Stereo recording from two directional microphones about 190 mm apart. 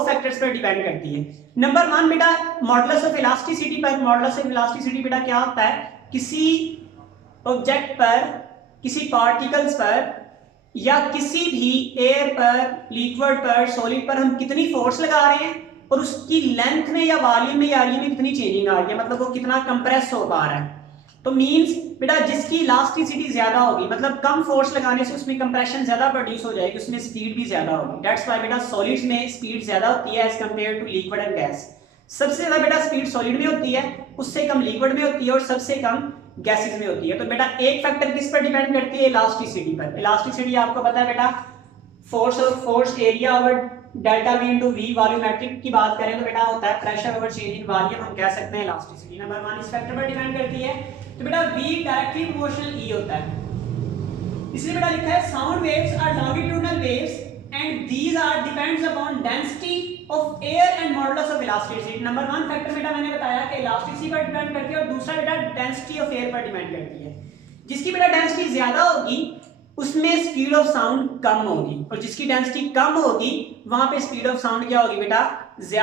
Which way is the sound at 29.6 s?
15° left (ahead or behind).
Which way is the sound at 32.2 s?
15° left (ahead or behind).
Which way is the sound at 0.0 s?
15° left (ahead or behind).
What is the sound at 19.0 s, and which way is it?
A woman's voice, 15° left (ahead or behind).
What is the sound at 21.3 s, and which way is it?
A woman's voice, 15° left (ahead or behind).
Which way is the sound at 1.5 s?
15° left (ahead or behind).